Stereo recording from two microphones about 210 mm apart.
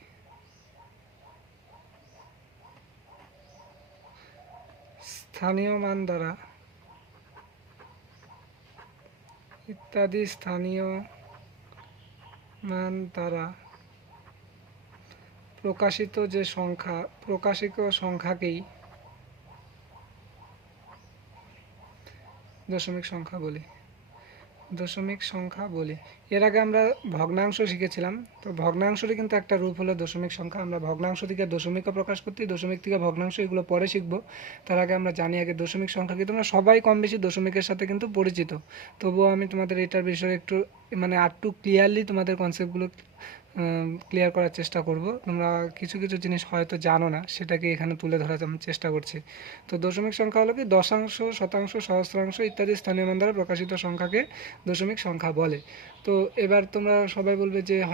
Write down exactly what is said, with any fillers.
স্থানীয় মান দ্বারা ইত্যাদি স্থানীয় মান দ্বারা প্রকাশিত যে সংখ্যা প্রকাশিত সংখ্যাকেই দশমিক সংখ্যা বলি দশমিক সংখ্যা বলি এর আগে আমরা ভগ্নাংশ শিখেছিলাম। তো ভগ্নাংশেরই কিন্তু একটা রূপ হলো দশমিক সংখ্যা। আমরা ভগ্নাংশ থেকে দশমিকও প্রকাশ করতে, দশমিক থেকে ভগ্নাংশ, এগুলো পরে শিখবো। তার আগে আমরা জানি আগে দশমিক সংখ্যা কি। তোমরা সবাই কম বেশি দশমিকের সাথে কিন্তু পরিচিত, তবুও আমি তোমাদের এটার বিষয়ে একটু মানে আরটু ক্লিয়ারলি তোমাদের কনসেপ্টগুলো ক্লিয়ার করার চেষ্টা করব। তোমরা কিছু কিছু জিনিস হয়তো জানো না, সেটাকে এখানে তুলে ধরার আমি চেষ্টা করছি। তো দশমিক সংখ্যা হলো কি দশাংশ, শতাংশ, সহস্রাংশ ইত্যাদি স্থানীয় মান দ্বারা প্রকাশিত সংখ্যাকে দশমিক সংখ্যা বলে। তো এবার তোমরা সবাই বলবে যে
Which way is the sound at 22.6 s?
50° right (ahead or behind).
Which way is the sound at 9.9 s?
50° right (ahead or behind).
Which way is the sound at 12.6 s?
50° right (ahead or behind).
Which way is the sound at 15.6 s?
50° right (ahead or behind).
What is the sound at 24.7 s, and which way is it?
Speech, 50° right (ahead or behind).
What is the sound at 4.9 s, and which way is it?
Speech, 50° right (ahead or behind).